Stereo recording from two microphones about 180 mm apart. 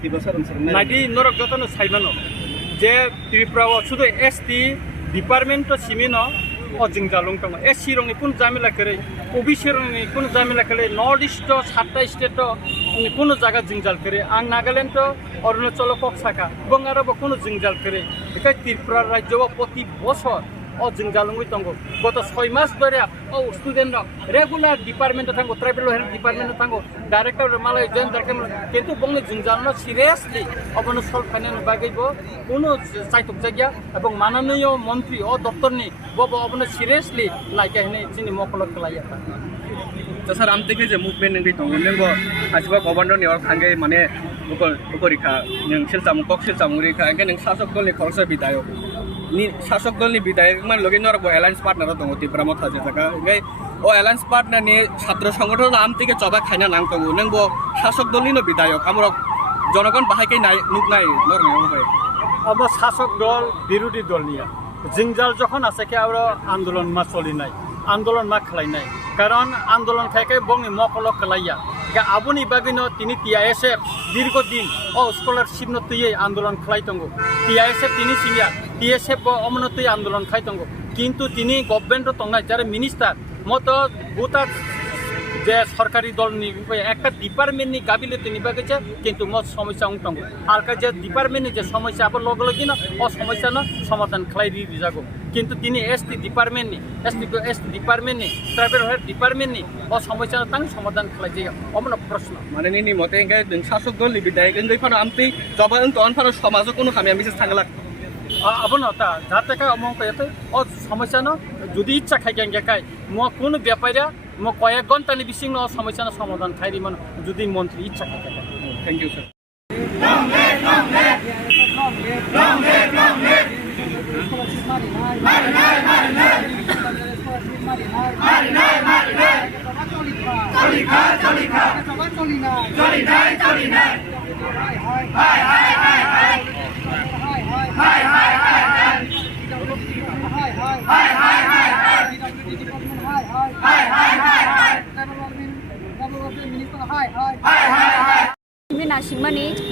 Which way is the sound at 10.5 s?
25° left (ahead or behind).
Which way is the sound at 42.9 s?
30° right (ahead or behind).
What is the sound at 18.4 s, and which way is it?
Speech, 30° left (ahead or behind).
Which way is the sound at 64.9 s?
10° left (ahead or behind).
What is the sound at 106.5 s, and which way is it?
Speech, 35° right (ahead or behind).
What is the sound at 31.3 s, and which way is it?
Speech, 30° left (ahead or behind).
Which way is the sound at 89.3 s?
5° left (ahead or behind).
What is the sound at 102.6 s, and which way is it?
Speech, 25° right (ahead or behind).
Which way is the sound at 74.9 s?
10° left (ahead or behind).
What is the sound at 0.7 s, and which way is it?
Speech, 30° left (ahead or behind).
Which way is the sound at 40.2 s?
25° right (ahead or behind).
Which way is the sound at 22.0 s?
20° left (ahead or behind).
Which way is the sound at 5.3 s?
30° left (ahead or behind).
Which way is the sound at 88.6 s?
35° left (ahead or behind).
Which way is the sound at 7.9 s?
35° left (ahead or behind).